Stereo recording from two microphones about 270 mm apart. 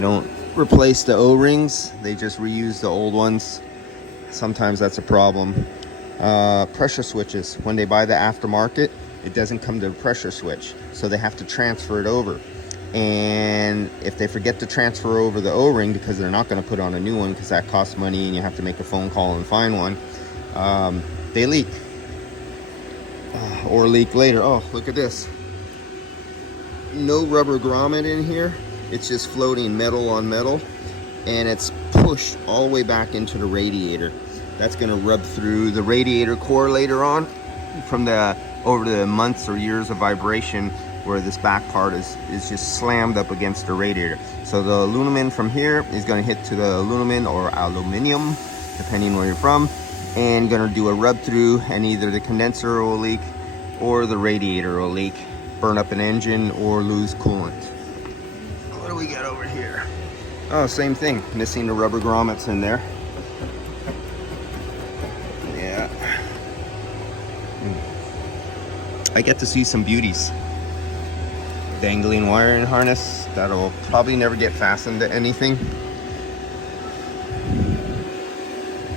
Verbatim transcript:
Don't replace the O-rings, they just reuse the old ones. Sometimes that's a problem. Uh, pressure switches, when they buy the aftermarket, it doesn't come to a pressure switch, so they have to transfer it over. And if they forget to transfer over the O-ring, because they're not going to put on a new one because that costs money and you have to make a phone call and find one, um, they leak uh, or leak later. Oh, look at this, no rubber grommet in here. It's just floating metal on metal, and it's pushed all the way back into the radiator. That's going to rub through the radiator core later on from the over the months or years of vibration where this back part is is just slammed up against the radiator. So the aluminum from here is going to hit to the aluminum or aluminium, depending where you're from, and going to do a rub through, and either the condenser will leak or the radiator will leak, burn up an engine or lose coolant. What do we got over here? Oh, same thing, missing the rubber grommets in there. Yeah. I get to see some beauties. Dangling wiring harness that'll probably never get fastened to anything.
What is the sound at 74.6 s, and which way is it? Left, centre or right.
Speech, centre.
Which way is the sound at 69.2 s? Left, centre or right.
Left.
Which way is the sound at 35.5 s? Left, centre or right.
Centre.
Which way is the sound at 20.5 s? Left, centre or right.
Centre.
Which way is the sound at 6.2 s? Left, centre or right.
Centre.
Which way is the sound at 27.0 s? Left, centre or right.
Centre.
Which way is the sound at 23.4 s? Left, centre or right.
Left.